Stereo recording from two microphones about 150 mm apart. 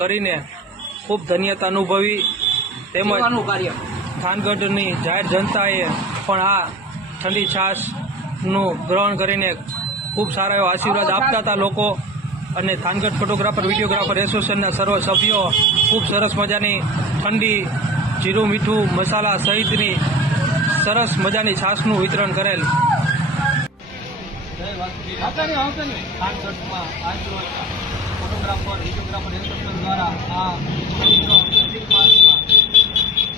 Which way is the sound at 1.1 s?
15° right (ahead or behind).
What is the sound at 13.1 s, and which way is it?
A man's voice, 15° right (ahead or behind).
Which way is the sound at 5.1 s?
15° right (ahead or behind).